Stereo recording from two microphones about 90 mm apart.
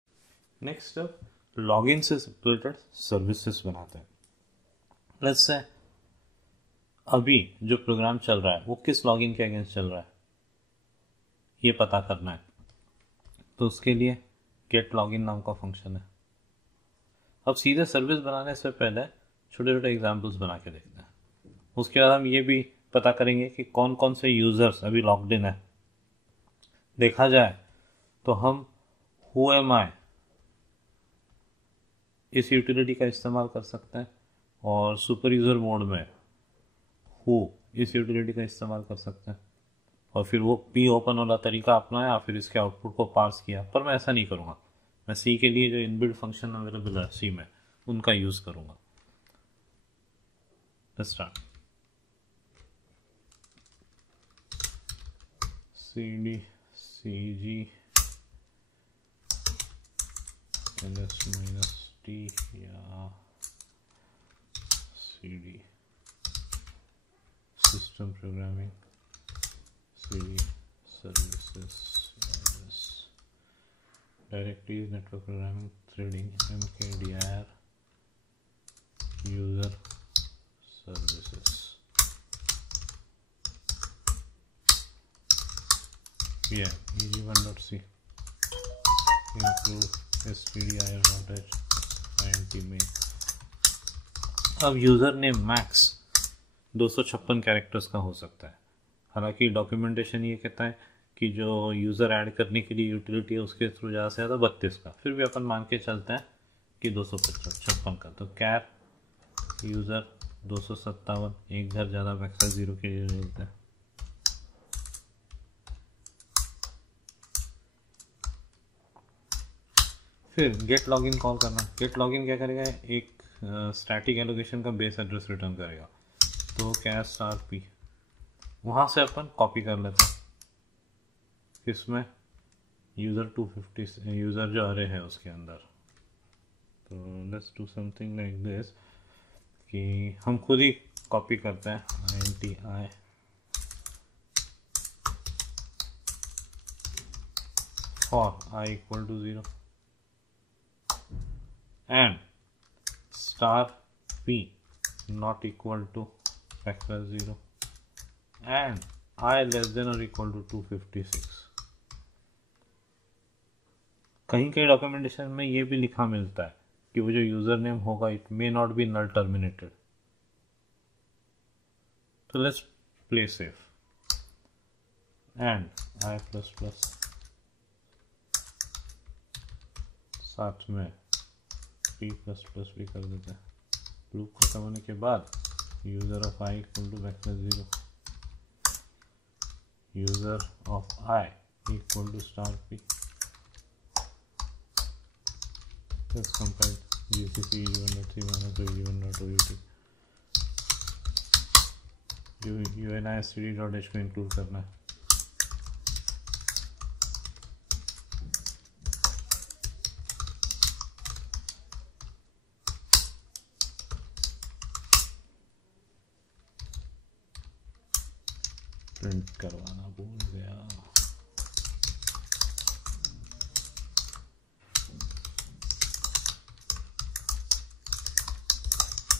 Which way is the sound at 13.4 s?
30° right (ahead or behind).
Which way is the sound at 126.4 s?
15° right (ahead or behind).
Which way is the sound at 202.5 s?
35° right (ahead or behind).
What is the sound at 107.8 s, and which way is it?
Speech, 30° right (ahead or behind).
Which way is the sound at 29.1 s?
35° right (ahead or behind).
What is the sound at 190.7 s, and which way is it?
Speech, 35° right (ahead or behind).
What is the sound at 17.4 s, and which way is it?
Speech, 30° right (ahead or behind).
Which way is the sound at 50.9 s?
30° right (ahead or behind).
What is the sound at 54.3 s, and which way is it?
Typing, 15° right (ahead or behind).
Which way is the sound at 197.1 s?
15° right (ahead or behind).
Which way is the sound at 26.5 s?
30° right (ahead or behind).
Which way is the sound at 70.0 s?
20° right (ahead or behind).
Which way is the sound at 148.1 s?
30° right (ahead or behind).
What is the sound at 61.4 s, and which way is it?
Speech, 10° right (ahead or behind).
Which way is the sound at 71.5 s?
30° right (ahead or behind).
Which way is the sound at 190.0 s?
20° right (ahead or behind).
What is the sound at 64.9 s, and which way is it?
Computer keyboard, 25° right (ahead or behind).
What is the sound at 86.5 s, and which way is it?
Speech, 30° right (ahead or behind).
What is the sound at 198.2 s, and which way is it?
Speech, 30° right (ahead or behind).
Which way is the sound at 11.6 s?
35° right (ahead or behind).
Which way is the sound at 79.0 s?
25° right (ahead or behind).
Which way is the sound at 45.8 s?
30° right (ahead or behind).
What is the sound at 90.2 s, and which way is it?
Speech, 25° right (ahead or behind).